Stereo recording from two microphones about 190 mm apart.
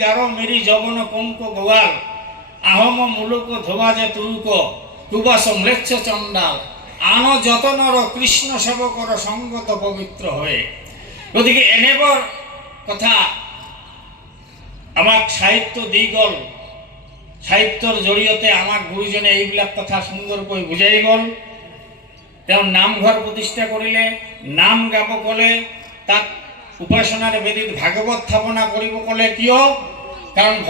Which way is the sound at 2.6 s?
55° right (ahead or behind).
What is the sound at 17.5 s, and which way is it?
A man's voice, 50° right (ahead or behind).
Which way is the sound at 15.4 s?
50° right (ahead or behind).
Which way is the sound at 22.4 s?
55° right (ahead or behind).